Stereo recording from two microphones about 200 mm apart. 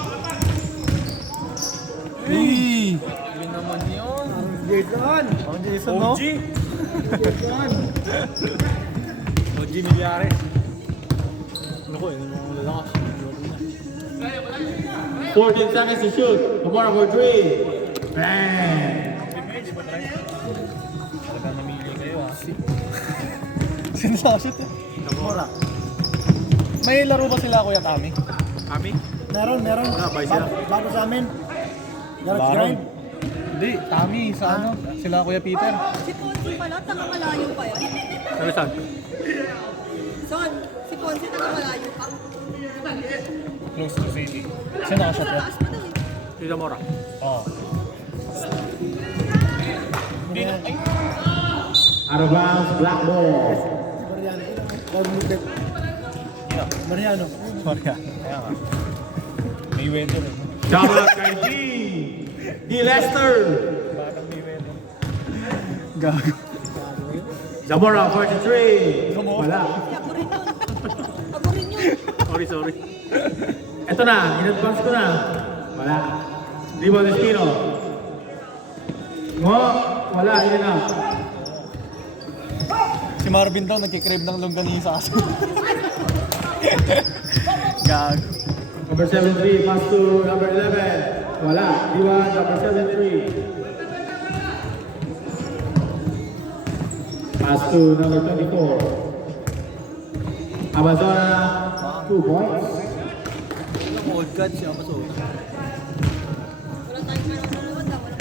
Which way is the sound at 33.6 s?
50° left (ahead or behind).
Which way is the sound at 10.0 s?
20° right (ahead or behind).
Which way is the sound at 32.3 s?
30° right (ahead or behind).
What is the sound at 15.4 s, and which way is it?
A man's voice, 20° left (ahead or behind).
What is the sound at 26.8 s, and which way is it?
Speech, 45° left (ahead or behind).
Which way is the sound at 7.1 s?
10° right (ahead or behind).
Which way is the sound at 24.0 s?
40° left (ahead or behind).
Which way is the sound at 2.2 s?
20° right (ahead or behind).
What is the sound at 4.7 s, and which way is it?
Speech, 55° right (ahead or behind).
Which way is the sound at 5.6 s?
25° right (ahead or behind).